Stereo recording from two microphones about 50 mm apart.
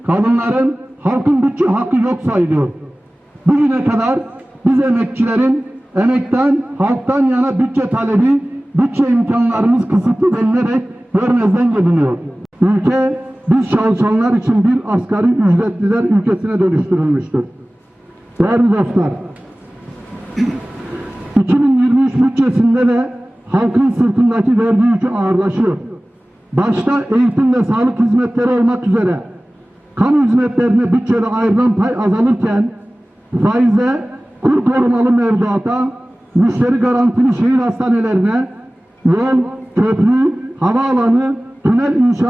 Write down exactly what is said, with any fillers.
Kadınların halkın bütçe hakkı yok sayılıyor. Bugüne kadar biz emekçilerin emekten, halktan yana bütçe talebi, bütçe imkanlarımız kısıtlı denilerek görmezden geliniyor. Ülke biz çalışanlar için bir asgari ücretliler ülkesine dönüştürülmüştür. Değerli dostlar, iki bin yirmi üç bütçesinde de halkın sırtındaki vergi yükü ağırlaşıyor. Başta eğitim ve sağlık hizmetleri olmak üzere kamu hizmetlerine bütçede ayrılan pay azalırken faize, kur korumalı mevduata, müşteri garantili şehir hastanelerine, yol, köprü, havaalanı, tünel inşaatı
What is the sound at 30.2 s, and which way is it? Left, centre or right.
A man's voice, right.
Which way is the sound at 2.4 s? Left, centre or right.
Right.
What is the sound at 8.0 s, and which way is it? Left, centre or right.
A man's voice, right.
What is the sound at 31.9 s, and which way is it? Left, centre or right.
Speech, right.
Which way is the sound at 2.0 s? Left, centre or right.
Right.